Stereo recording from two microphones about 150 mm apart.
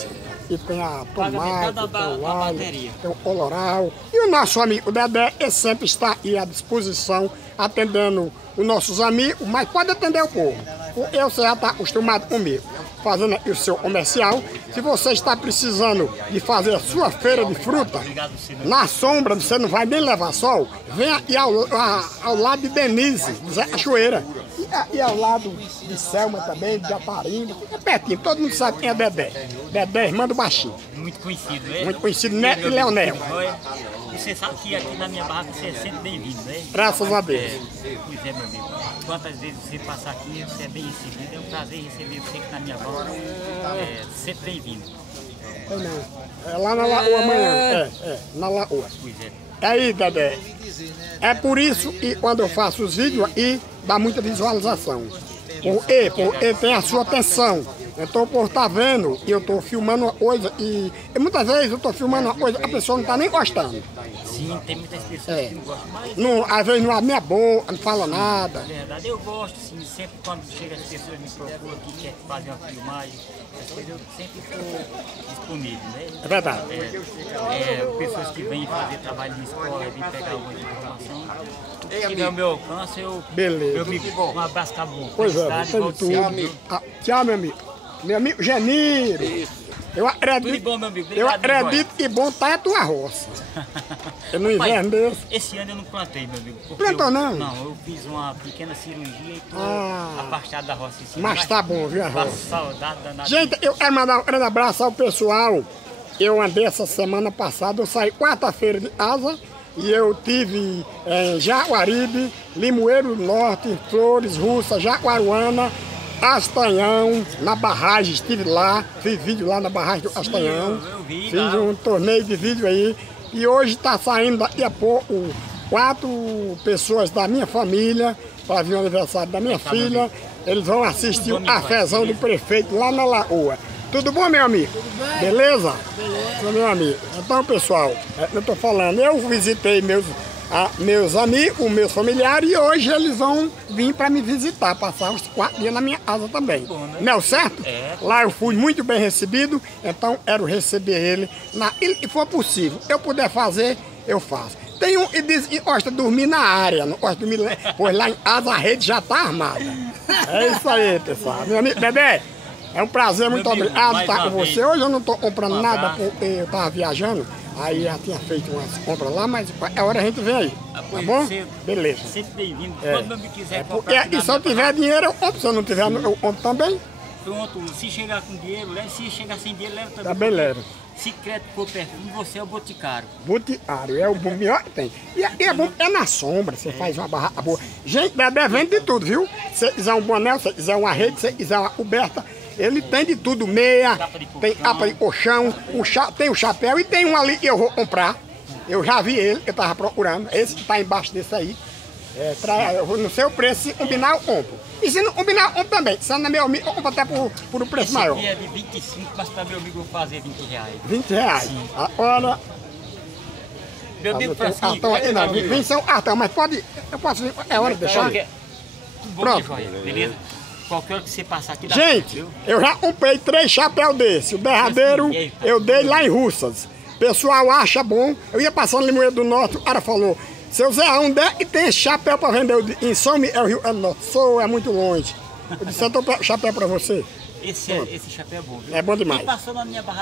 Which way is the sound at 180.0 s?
10° left (ahead or behind).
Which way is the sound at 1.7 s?
25° left (ahead or behind).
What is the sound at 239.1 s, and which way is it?
Speech, 20° right (ahead or behind).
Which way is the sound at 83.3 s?
5° left (ahead or behind).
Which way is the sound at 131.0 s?
Centre (ahead or behind).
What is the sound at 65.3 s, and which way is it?
Speech, centre (ahead or behind).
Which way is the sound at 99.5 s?
10° left (ahead or behind).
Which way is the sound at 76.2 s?
5° right (ahead or behind).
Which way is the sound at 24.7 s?
25° left (ahead or behind).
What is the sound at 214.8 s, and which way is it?
A man's voice, 20° left (ahead or behind).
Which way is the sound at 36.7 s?
Centre (ahead or behind).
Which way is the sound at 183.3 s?
15° left (ahead or behind).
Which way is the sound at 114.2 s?
5° right (ahead or behind).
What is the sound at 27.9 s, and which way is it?
Speech, 15° left (ahead or behind).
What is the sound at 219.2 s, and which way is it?
Speech, 5° right (ahead or behind).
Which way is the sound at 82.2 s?
5° right (ahead or behind).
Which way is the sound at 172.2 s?
20° right (ahead or behind).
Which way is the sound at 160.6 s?
10° left (ahead or behind).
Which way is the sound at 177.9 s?
10° right (ahead or behind).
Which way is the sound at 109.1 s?
5° right (ahead or behind).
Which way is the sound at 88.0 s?
15° left (ahead or behind).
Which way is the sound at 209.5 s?
15° left (ahead or behind).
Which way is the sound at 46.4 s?
5° left (ahead or behind).